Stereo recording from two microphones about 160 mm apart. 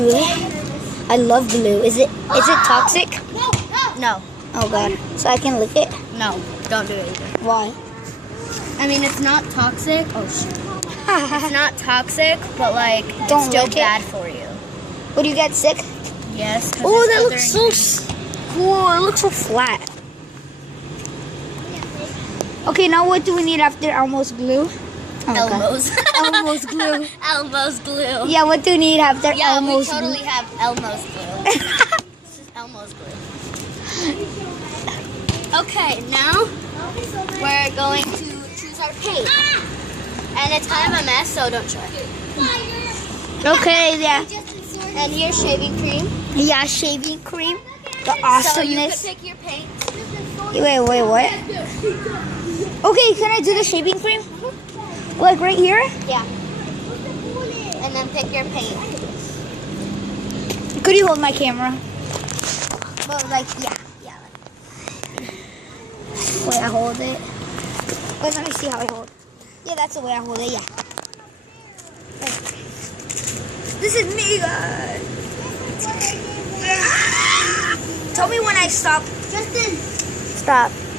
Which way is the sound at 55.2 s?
20° left (ahead or behind).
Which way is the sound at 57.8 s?
60° left (ahead or behind).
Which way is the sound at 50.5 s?
15° left (ahead or behind).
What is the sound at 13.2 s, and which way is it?
Speech, centre (ahead or behind).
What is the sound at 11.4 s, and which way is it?
Speech, 10° right (ahead or behind).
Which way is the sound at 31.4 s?
Centre (ahead or behind).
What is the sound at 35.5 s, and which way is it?
A woman's voice, 30° right (ahead or behind).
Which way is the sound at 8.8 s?
40° right (ahead or behind).